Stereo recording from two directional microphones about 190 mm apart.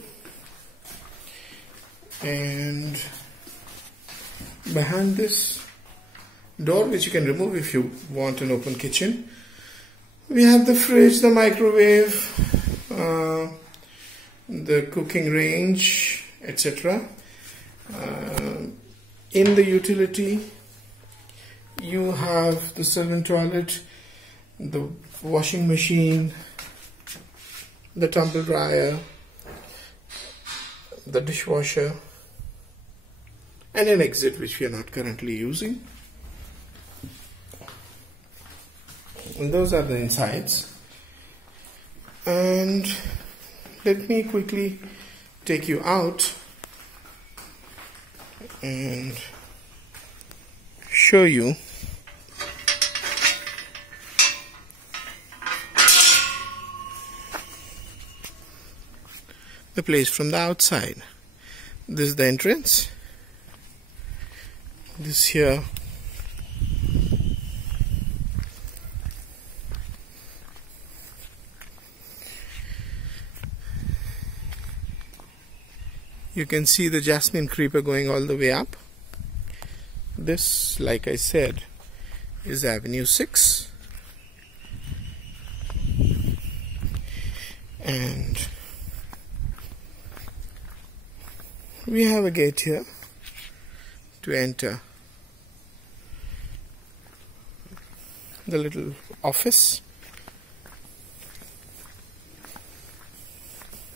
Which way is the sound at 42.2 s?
5° right (ahead or behind).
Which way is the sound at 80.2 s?
Centre (ahead or behind).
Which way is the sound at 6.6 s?
5° left (ahead or behind).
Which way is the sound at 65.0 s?
Centre (ahead or behind).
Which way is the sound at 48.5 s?
Centre (ahead or behind).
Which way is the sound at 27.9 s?
15° right (ahead or behind).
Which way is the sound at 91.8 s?
10° left (ahead or behind).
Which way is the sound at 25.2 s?
5° right (ahead or behind).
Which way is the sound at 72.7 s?
Centre (ahead or behind).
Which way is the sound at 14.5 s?
Centre (ahead or behind).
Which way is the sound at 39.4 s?
15° right (ahead or behind).